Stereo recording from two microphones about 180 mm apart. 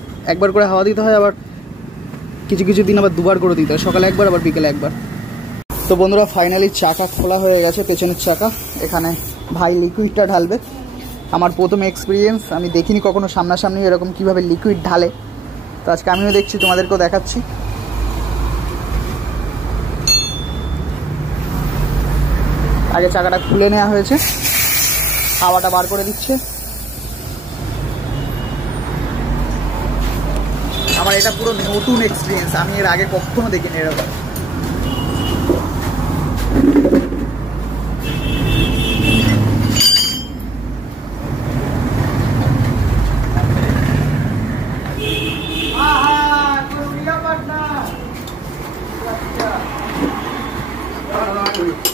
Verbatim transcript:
একবার করে হাওয়া দিতে হয়, আবার কিছু কিছু দিন আবার দুবার করে দিতে হয়, সকালে একবার আবার বিকেলে একবার। তো বন্ধুরা ফাইনালি চাকা খোলা হয়ে গেছে, পেছনের চাকা। এখানে ভাই লিকুইডটা ঢালবে। আমার প্রথম এক্সপিরিয়েন্স, আমি দেখিনি কখনো সামনাসামনি এরকম কীভাবে লিকুইড ঢালে। তো আজকে আমিও দেখছি, তোমাদেরকেও দেখাচ্ছি। আগে চাকাটা খুলে নেওয়া হয়েছে, হাওয়াটা বার করে দিচ্ছে। আমার এটা পুরো নতুন এক্সপিরিয়েন্স, আমি এর আগে কখনো দেখিনি এরকম।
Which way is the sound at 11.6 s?
25° right (ahead or behind).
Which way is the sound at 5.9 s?
40° left (ahead or behind).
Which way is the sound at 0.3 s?
25° left (ahead or behind).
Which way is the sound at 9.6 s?
35° left (ahead or behind).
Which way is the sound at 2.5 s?
30° left (ahead or behind).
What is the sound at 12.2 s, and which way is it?
Speech, 10° right (ahead or behind).